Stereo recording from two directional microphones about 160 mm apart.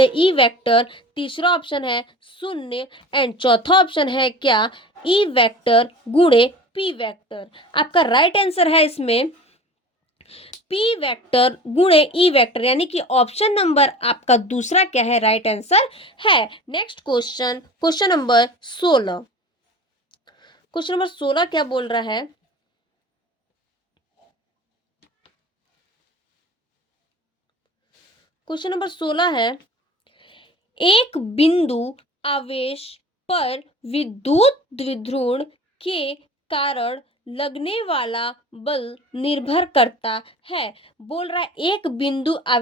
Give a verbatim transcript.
E vector, तीसरा option है शून्य एंड चौथा ऑप्शन है क्या, ई वेक्टर गुणे पी वेक्टर। आपका राइट आंसर है इसमें पी वेक्टर गुणे ई वेक्टर, यानी कि ऑप्शन नंबर आपका दूसरा क्या है, राइट आंसर है। नेक्स्ट क्वेश्चन, क्वेश्चन नंबर सोलह। क्वेश्चन नंबर सोलह क्या बोल रहा है, क्वेश्चन नंबर सोलह है एक बिंदु आवेश पर विद्युत द्विध्रुव के कारण लगने वाला बल निर्भर करता है। बोल रहा है एक बिंदु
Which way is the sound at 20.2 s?
25° left (ahead or behind).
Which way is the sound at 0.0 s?
30° left (ahead or behind).